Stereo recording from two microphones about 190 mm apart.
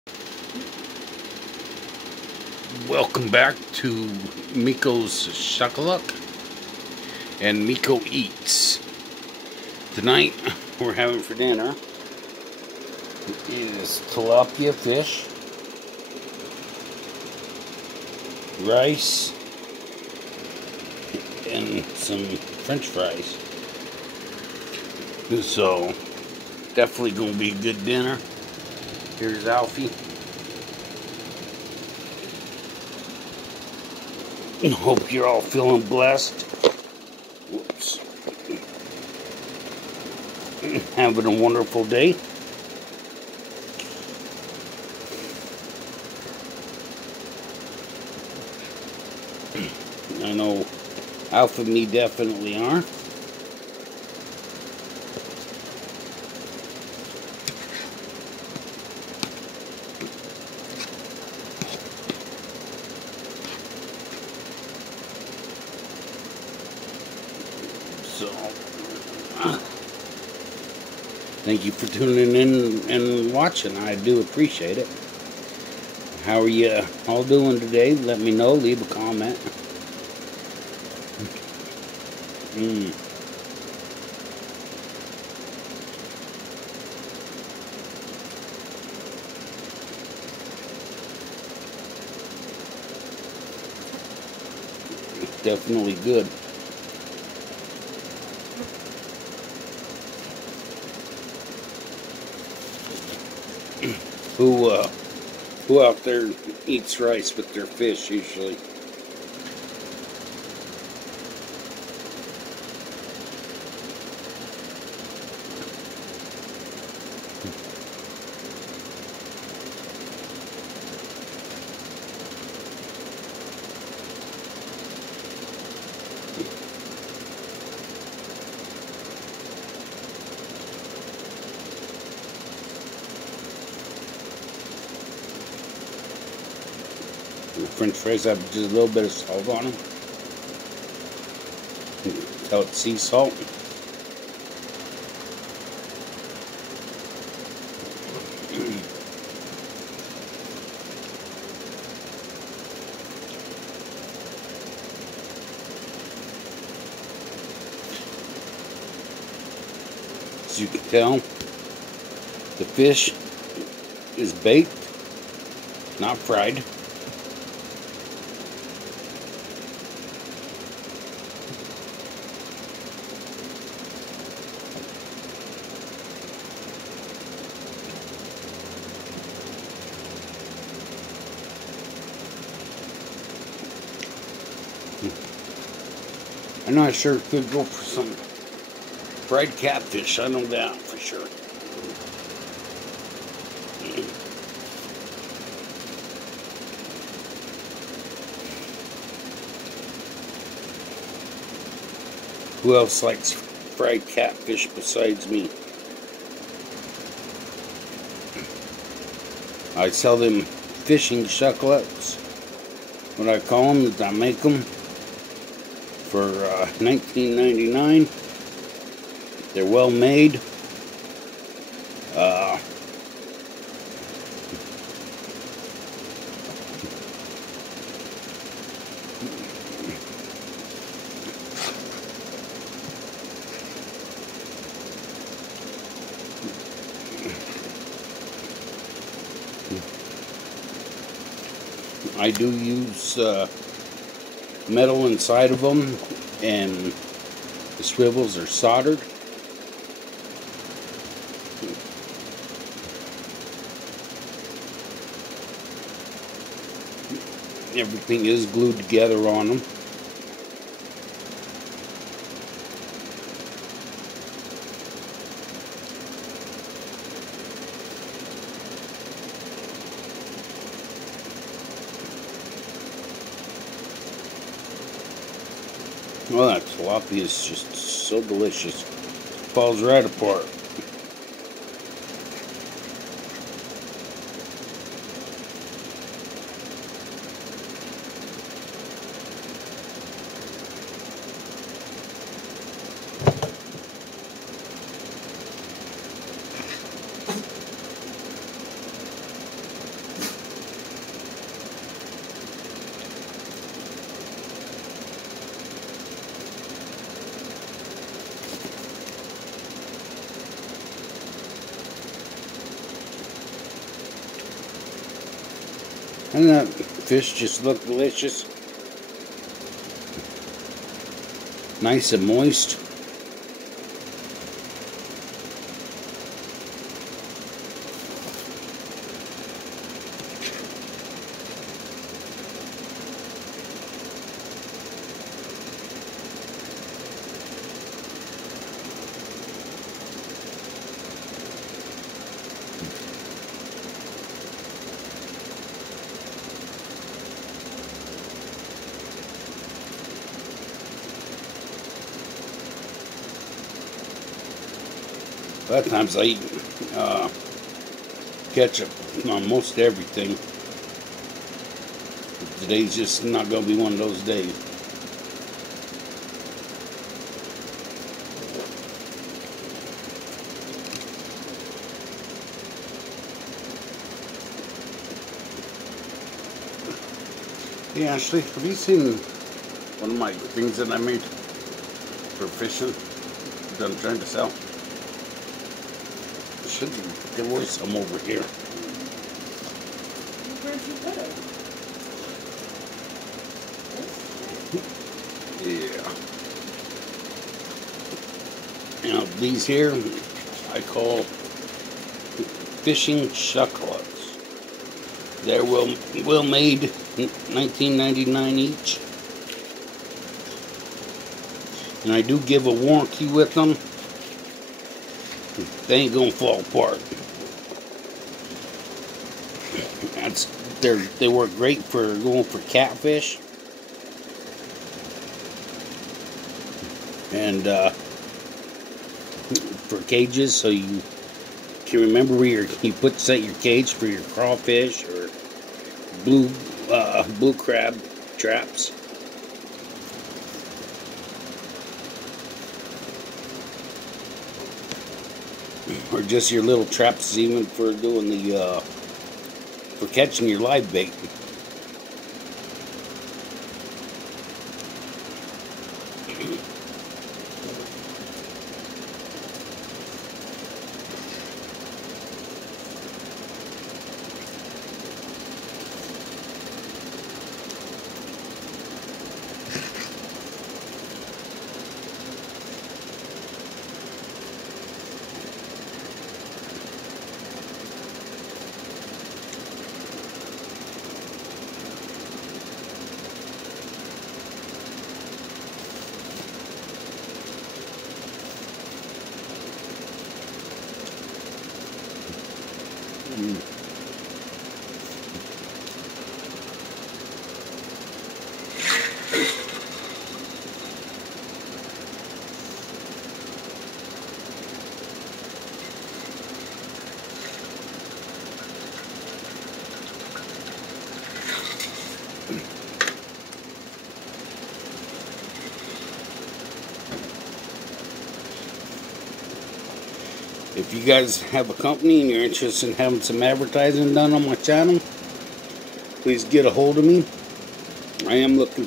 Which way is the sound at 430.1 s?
5° right (ahead or behind).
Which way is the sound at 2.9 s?
Centre (ahead or behind).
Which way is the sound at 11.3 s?
20° right (ahead or behind).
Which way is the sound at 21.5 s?
35° right (ahead or behind).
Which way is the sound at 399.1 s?
5° right (ahead or behind).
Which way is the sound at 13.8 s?
20° right (ahead or behind).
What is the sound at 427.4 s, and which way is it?
Speech, 5° right (ahead or behind).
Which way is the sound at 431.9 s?
5° right (ahead or behind).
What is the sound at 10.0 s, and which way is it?
Speech, centre (ahead or behind).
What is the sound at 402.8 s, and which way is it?
Speech, centre (ahead or behind).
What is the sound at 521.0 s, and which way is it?
Speech, centre (ahead or behind).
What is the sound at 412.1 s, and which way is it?
Speech, centre (ahead or behind).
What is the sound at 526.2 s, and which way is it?
Speech, 5° right (ahead or behind).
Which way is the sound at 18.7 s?
30° right (ahead or behind).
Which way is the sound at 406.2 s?
Centre (ahead or behind).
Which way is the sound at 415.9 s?
5° right (ahead or behind).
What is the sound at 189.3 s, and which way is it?
Mechanisms, centre (ahead or behind).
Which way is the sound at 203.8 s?
5° right (ahead or behind).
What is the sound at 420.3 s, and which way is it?
Speech, centre (ahead or behind).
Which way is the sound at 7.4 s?
Centre (ahead or behind).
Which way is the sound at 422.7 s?
Centre (ahead or behind).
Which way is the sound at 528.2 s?
Centre (ahead or behind).